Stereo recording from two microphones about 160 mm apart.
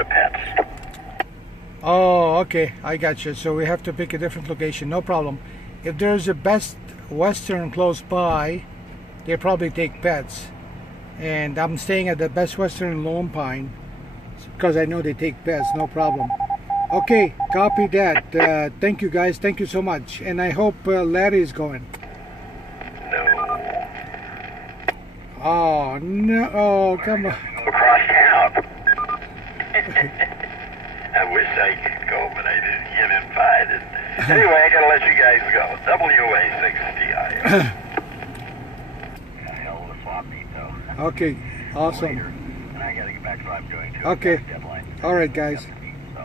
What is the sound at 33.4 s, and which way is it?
Speech, 30° left (ahead or behind).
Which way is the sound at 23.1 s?
25° left (ahead or behind).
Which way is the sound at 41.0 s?
15° right (ahead or behind).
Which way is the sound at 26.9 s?
30° right (ahead or behind).